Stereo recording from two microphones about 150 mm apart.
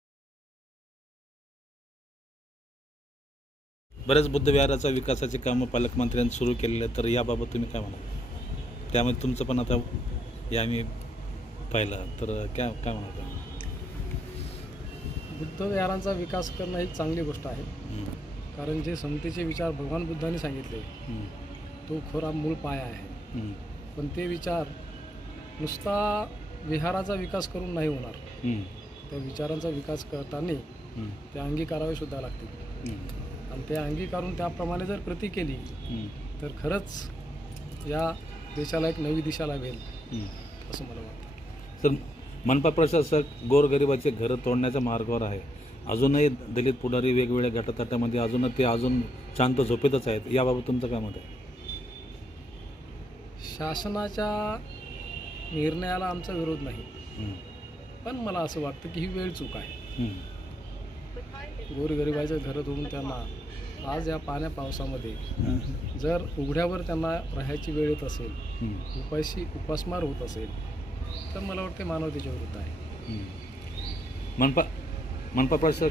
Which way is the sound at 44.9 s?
65° left (ahead or behind).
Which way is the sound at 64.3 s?
15° left (ahead or behind).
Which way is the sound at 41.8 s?
65° left (ahead or behind).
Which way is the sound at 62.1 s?
25° left (ahead or behind).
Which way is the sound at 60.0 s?
50° left (ahead or behind).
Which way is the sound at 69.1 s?
25° left (ahead or behind).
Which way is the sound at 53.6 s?
25° left (ahead or behind).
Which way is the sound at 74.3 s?
70° left (ahead or behind).